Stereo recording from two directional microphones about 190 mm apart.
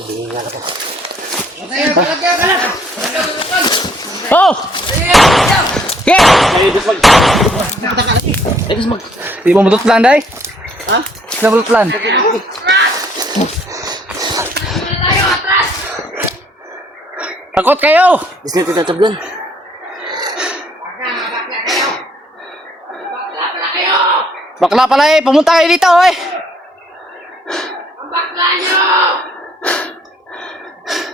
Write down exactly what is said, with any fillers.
Oh! Okay! Di mo matutlan, day? Ha? Di mo matutlan. Takot kayo! Bisa kita tablan. Bakla pala eh, pumunta kayo dito eh! Ang bakla nyo!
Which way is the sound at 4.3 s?
10° left (ahead or behind).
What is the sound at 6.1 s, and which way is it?
Speech, centre (ahead or behind).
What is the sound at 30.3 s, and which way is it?
Gasp, centre (ahead or behind).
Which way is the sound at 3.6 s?
25° left (ahead or behind).